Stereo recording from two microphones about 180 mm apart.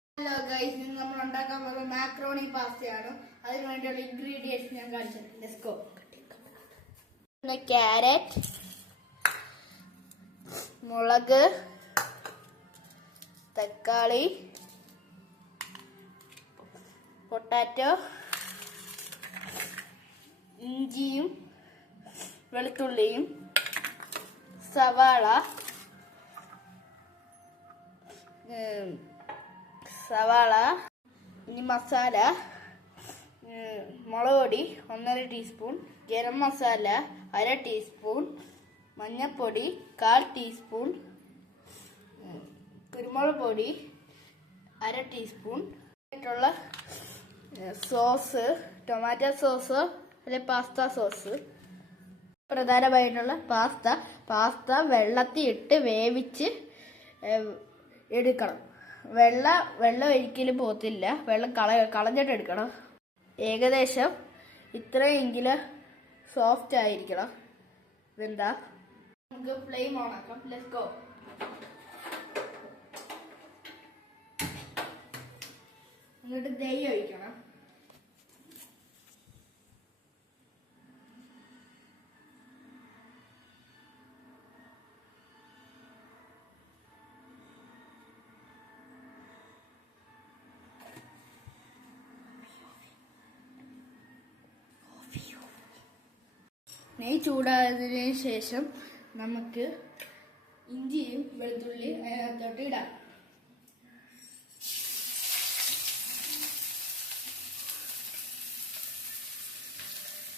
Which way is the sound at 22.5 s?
10° left (ahead or behind).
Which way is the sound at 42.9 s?
20° left (ahead or behind).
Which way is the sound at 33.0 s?
10° left (ahead or behind).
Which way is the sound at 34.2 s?
10° left (ahead or behind).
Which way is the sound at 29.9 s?
10° left (ahead or behind).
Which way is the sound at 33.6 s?
Centre (ahead or behind).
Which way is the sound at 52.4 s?
10° left (ahead or behind).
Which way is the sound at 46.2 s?
20° left (ahead or behind).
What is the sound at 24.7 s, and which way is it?
A woman's voice, 20° left (ahead or behind).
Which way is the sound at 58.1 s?
15° left (ahead or behind).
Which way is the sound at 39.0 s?
20° left (ahead or behind).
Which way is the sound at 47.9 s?
15° left (ahead or behind).